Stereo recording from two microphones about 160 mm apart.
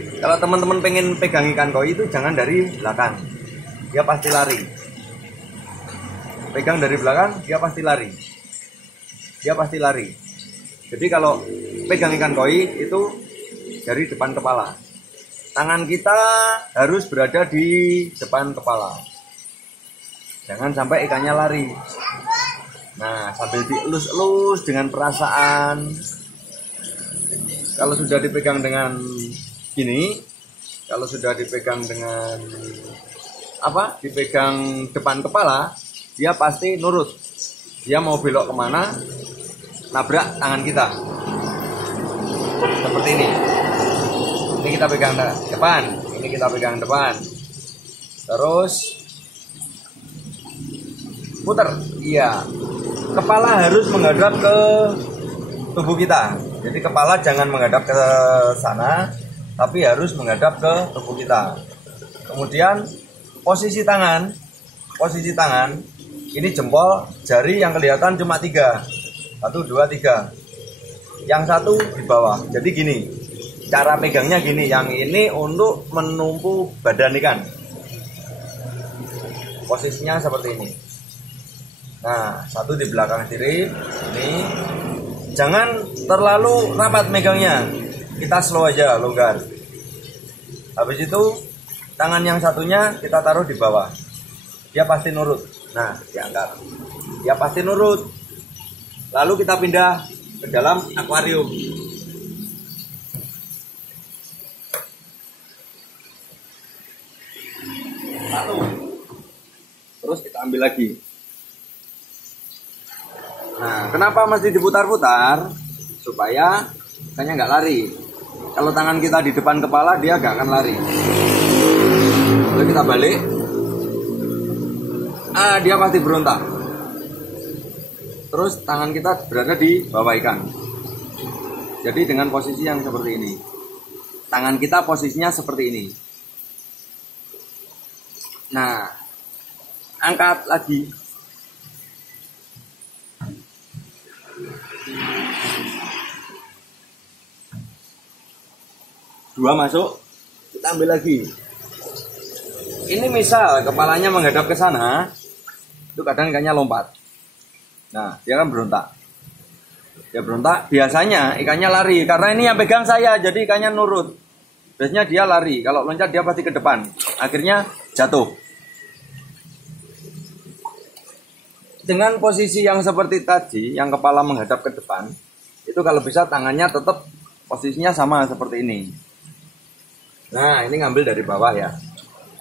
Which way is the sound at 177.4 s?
10° left (ahead or behind).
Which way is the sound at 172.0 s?
25° right (ahead or behind).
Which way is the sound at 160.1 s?
5° left (ahead or behind).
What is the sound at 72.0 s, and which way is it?
A man's voice, 10° right (ahead or behind).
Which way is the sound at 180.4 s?
40° right (ahead or behind).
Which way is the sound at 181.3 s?
20° right (ahead or behind).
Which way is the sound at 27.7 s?
15° right (ahead or behind).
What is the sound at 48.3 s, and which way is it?
Speech, 5° right (ahead or behind).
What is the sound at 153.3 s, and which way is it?
Speech, centre (ahead or behind).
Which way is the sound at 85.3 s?
15° right (ahead or behind).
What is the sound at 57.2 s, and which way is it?
Speech, 15° right (ahead or behind).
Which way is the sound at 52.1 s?
10° right (ahead or behind).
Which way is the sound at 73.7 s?
20° right (ahead or behind).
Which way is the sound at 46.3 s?
5° right (ahead or behind).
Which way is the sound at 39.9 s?
Centre (ahead or behind).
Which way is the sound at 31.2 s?
10° right (ahead or behind).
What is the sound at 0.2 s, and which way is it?
A man's voice, centre (ahead or behind).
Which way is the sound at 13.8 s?
5° right (ahead or behind).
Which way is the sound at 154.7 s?
10° left (ahead or behind).